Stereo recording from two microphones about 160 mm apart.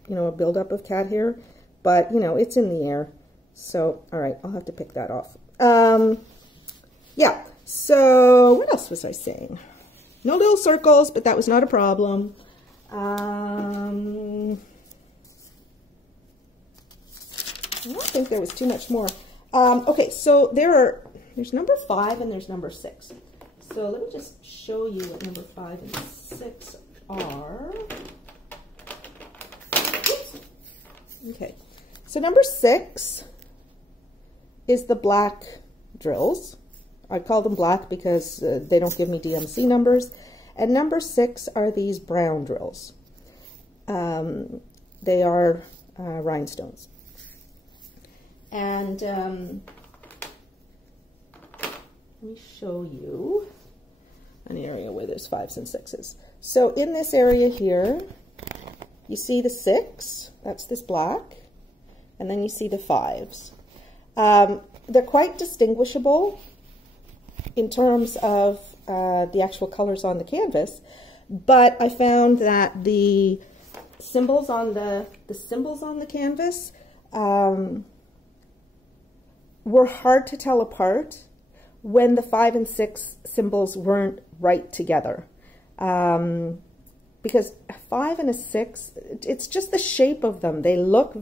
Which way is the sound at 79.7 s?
15° left (ahead or behind).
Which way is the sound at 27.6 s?
15° left (ahead or behind).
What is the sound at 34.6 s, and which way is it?
A woman's voice, 20° left (ahead or behind).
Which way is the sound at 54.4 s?
50° left (ahead or behind).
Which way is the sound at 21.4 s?
70° left (ahead or behind).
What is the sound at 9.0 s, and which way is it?
Speech, 40° left (ahead or behind).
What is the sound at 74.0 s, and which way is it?
Speech, 40° left (ahead or behind).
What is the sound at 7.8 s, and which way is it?
Speech, 15° left (ahead or behind).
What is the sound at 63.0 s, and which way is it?
Speech, 20° left (ahead or behind).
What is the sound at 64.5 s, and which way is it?
Speech, 25° left (ahead or behind).